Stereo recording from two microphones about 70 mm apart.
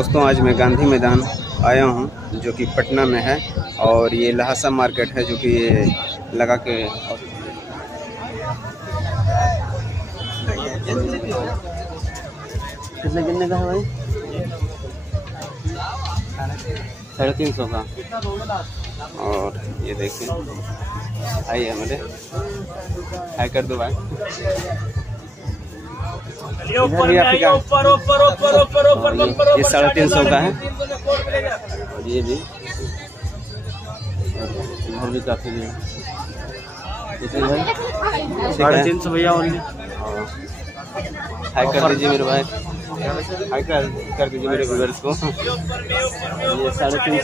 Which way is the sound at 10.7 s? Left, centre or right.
Centre.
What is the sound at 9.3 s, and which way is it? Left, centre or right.
Vehicle, left.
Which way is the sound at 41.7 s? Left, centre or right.
Centre.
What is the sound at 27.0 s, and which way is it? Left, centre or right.
Speech, right.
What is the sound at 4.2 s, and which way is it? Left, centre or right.
Speech, centre.